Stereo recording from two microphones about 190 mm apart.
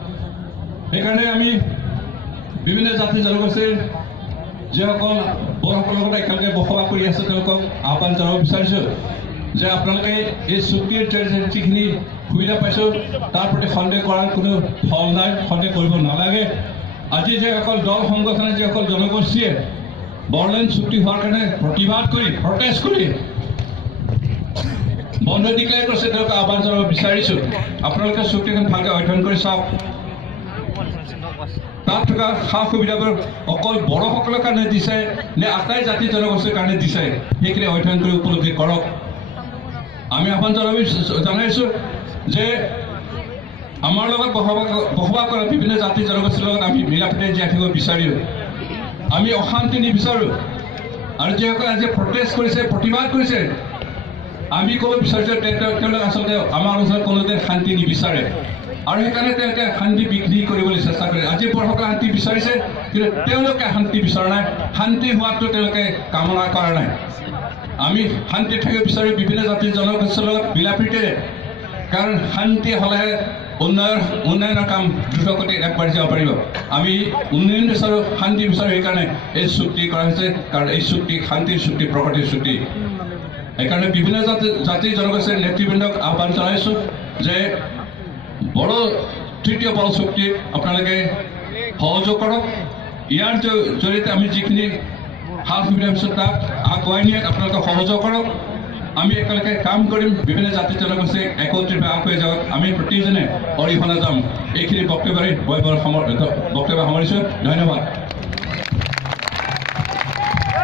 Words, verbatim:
সেইকাৰণে আমি বিভিন্ন জাতি জনগোষ্ঠীৰ যিসকল বড়োসকলৰ লগত একেলগে বসবাস কৰি আছে তেওঁলোকক আহ্বান জনাব বিচাৰিছোঁ যে আপোনালোকে এই চুক্তিৰ যিখিনি সুবিধা পাইছোঁ তাৰ প্ৰতি সন্দেহ কৰাৰ কোনো ফল নাই, সন্দেহ কৰিব নালাগে। আজি যিসকল দল সংগঠনে যিসকল জনগোষ্ঠীয়ে বড়োলেণ্ড চুক্তি হোৱাৰ কাৰণে প্ৰতিবাদ কৰি প্ৰটেষ্ট কৰি বন্ধ ডিক্লেয়াৰ কৰিছে তেওঁলোকক আহ্বান জনাব বিচাৰিছোঁ আপোনালোকে চুক্তিখন ভালকৈ অধ্যয়ন কৰি চাওক। তাত থকা সা সুবিধাবোৰ অকল বড়োসকলৰ কাৰণে দিছে নে আটাই জাতি জনগোষ্ঠীৰ কাৰণে দিছে সেইখিনি অধ্যয়ন কৰি উপলব্ধি কৰক। আমি আহ্বান জনাব জনাইছোঁ যে আমাৰ লগত বসবাস বসবাস কৰা বিভিন্ন জাতি জনগোষ্ঠীৰ লগত আমি মিলা প্ৰীতিৰে জীয়াই থাকিব বিচাৰোঁ, আমি অশান্তি নিবিচাৰোঁ। আৰু যিসকলে আজি প্ৰটেষ্ট কৰিছে প্ৰতিবাদ কৰিছে আমি ক'ব বিচাৰিছোঁ তেওঁলোকে আচলতে আমাৰ ওচৰত কোনোদিন শান্তি নিবিচাৰে আৰু সেইকাৰণে তেওঁলোকে শান্তি বিঘ্নি কৰিবলৈ চেষ্টা কৰে। আজি বড়োসকলে শান্তি বিচাৰিছে কিন্তু তেওঁলোকে শান্তি বিচৰা নাই, শান্তি হোৱাটো তেওঁলোকে কামনা কৰা নাই। আমি শান্তি থাকিব বিচাৰোঁ বিভিন্ন জাতি জনগোষ্ঠীৰ লগত মিলা প্ৰীতিৰে, কাৰণ শান্তি হ'লেহে উন্নয়ন উন্নয়নৰ কাম দ্ৰুতগতিত আগবাঢ়ি যাব পাৰিব। আমি উন্নয়ন বিচাৰোঁ, শান্তি বিচাৰোঁ, সেইকাৰণে এই চুক্তি কৰা হৈছে, কাৰণ এই চুক্তি শান্তিৰ চুক্তি, প্ৰগতিৰ চুক্তি। সেইকাৰণে বিভিন্ন জাতি জাতি জনগোষ্ঠীৰ নেতৃবৃন্দক আহ্বান জনাইছোঁ যে বড়ো তৃতীয় বড়ো চুক্তিত আপোনালোকে সহযোগ কৰক। ইয়াৰ জৰিয়তে আমি যিখিনি সা সুবিধা পাইছোঁ তাক আগুৱাই নিয়াত আপোনালোকে সহযোগ কৰক। আমি একেলগে কাম কৰিম, বিভিন্ন জাতি জনগোষ্ঠীক একত্ৰিত আগুৱাই যাওক, আমি প্ৰতিজনে অৰিহণা যাম। এইখিনি বক্তব্যৰে মই বৰ বক্তব্য সামৰিছোঁ। ধন্যবাদ।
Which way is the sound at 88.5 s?
25° right (ahead or behind).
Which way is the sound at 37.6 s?
25° right (ahead or behind).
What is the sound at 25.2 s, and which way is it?
A man's voice, 20° right (ahead or behind).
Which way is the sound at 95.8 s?
25° right (ahead or behind).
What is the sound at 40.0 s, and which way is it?
A man's voice, 25° right (ahead or behind).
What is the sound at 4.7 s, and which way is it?
A man's voice, 15° right (ahead or behind).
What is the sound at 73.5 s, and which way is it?
A man's voice, 20° right (ahead or behind).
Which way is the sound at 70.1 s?
20° right (ahead or behind).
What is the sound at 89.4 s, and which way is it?
A man's voice, 25° right (ahead or behind).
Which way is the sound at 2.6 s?
15° right (ahead or behind).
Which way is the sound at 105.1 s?
25° right (ahead or behind).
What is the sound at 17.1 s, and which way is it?
A man's voice, 15° right (ahead or behind).